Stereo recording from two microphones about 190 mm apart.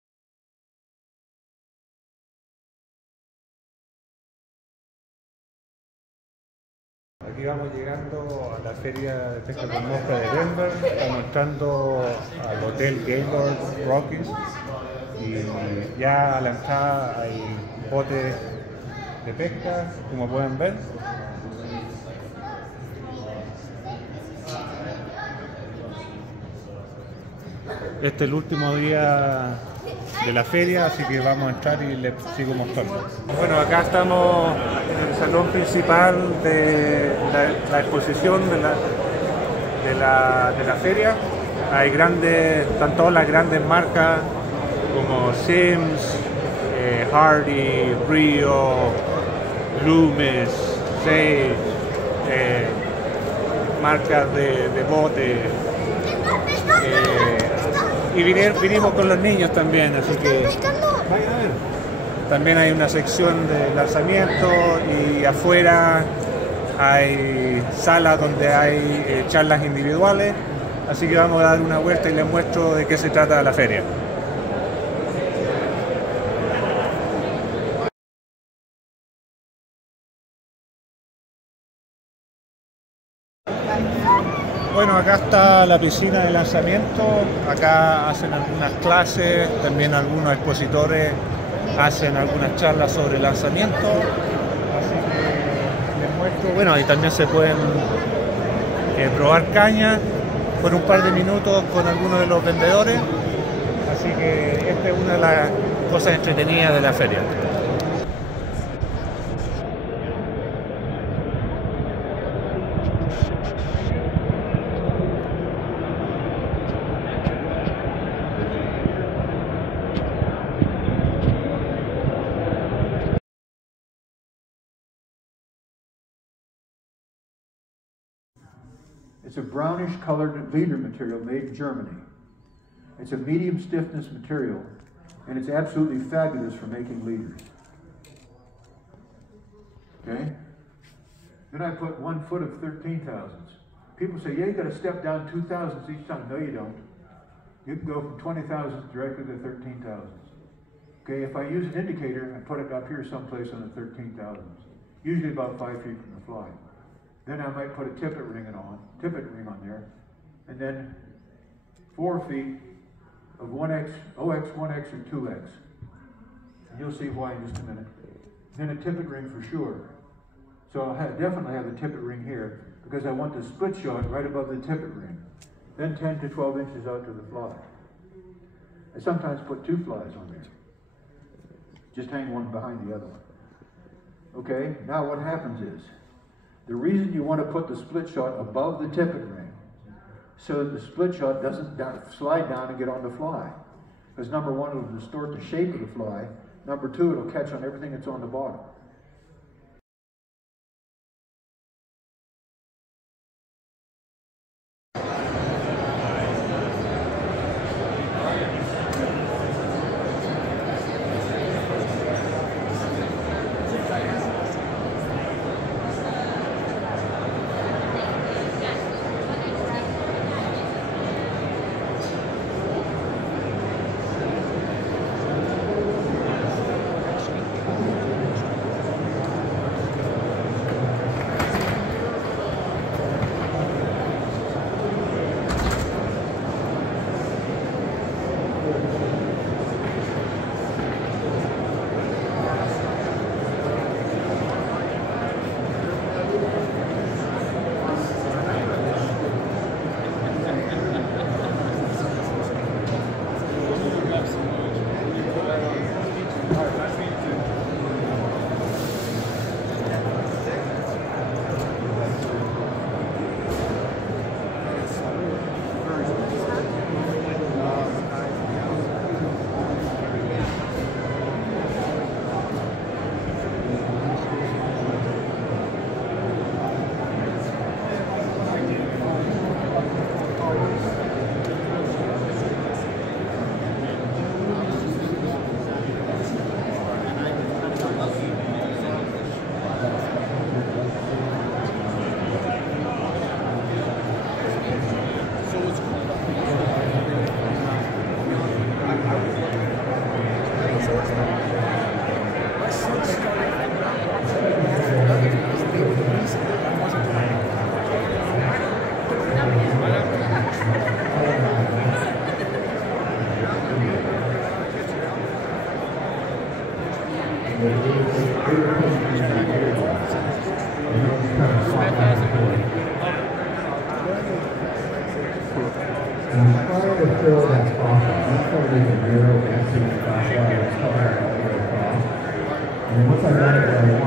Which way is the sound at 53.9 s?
5° left (ahead or behind).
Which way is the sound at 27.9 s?
25° right (ahead or behind).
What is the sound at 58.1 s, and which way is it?
A man's voice, centre (ahead or behind).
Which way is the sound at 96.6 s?
20° right (ahead or behind).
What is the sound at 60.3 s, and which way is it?
Speech, 15° right (ahead or behind).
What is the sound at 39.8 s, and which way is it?
Speech, 15° left (ahead or behind).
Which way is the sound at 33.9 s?
10° left (ahead or behind).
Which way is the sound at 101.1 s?
20° right (ahead or behind).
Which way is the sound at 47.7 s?
10° left (ahead or behind).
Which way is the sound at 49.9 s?
5° left (ahead or behind).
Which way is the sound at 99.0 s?
15° right (ahead or behind).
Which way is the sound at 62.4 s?
20° right (ahead or behind).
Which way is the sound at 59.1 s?
20° right (ahead or behind).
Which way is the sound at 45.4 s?
10° left (ahead or behind).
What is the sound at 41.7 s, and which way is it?
Speech, 15° left (ahead or behind).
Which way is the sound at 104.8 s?
15° right (ahead or behind).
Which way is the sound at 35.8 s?
15° left (ahead or behind).